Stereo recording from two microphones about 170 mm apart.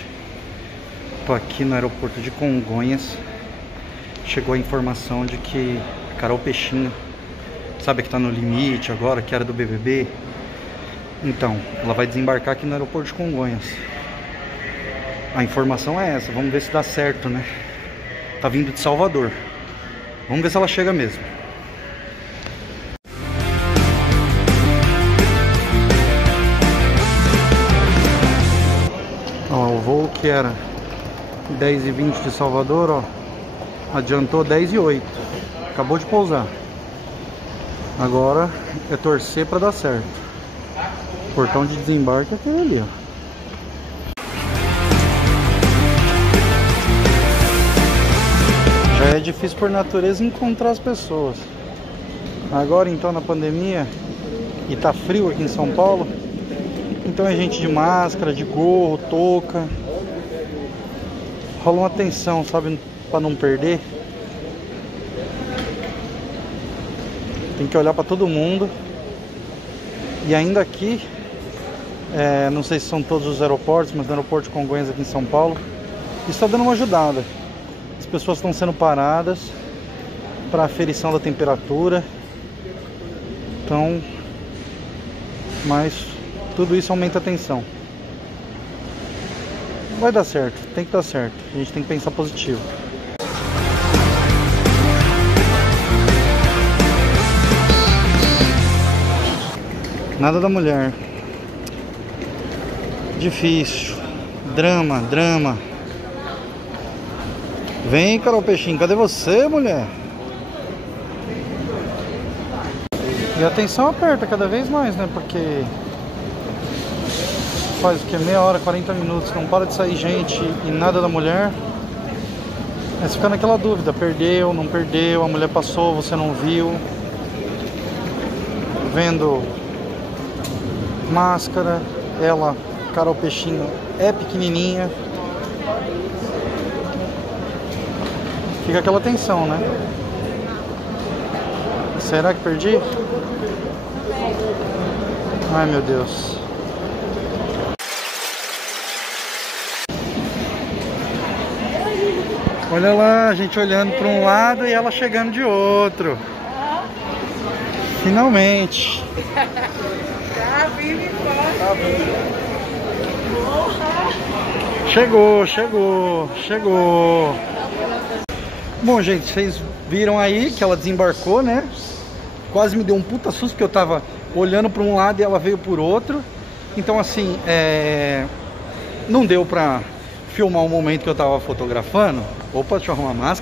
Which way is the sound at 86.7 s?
5° right (ahead or behind).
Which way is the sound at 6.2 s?
Centre (ahead or behind).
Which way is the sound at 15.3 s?
10° right (ahead or behind).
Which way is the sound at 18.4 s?
5° right (ahead or behind).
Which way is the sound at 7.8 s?
Centre (ahead or behind).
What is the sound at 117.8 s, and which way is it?
Speech, centre (ahead or behind).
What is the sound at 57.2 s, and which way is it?
Speech, 5° right (ahead or behind).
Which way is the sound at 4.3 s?
5° left (ahead or behind).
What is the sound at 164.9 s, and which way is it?
Speech, 10° right (ahead or behind).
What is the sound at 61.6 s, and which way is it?
A man's voice, 10° right (ahead or behind).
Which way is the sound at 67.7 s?
5° right (ahead or behind).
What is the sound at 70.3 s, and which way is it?
Speech, 5° right (ahead or behind).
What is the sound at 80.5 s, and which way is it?
Speech, 5° right (ahead or behind).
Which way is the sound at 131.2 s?
5° right (ahead or behind).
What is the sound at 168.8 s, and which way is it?
Speech, 5° right (ahead or behind).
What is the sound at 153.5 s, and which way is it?
Speech, 20° right (ahead or behind).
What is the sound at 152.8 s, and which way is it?
Speech, 10° right (ahead or behind).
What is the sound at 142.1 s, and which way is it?
Speech, 5° right (ahead or behind).